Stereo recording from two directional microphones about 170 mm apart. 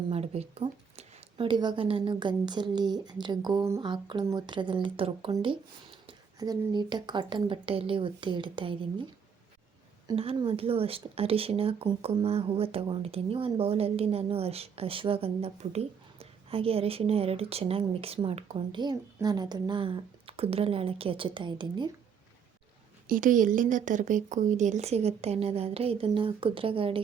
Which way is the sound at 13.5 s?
35° right (ahead or behind).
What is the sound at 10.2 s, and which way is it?
Speech, 35° right (ahead or behind).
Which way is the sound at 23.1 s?
50° right (ahead or behind).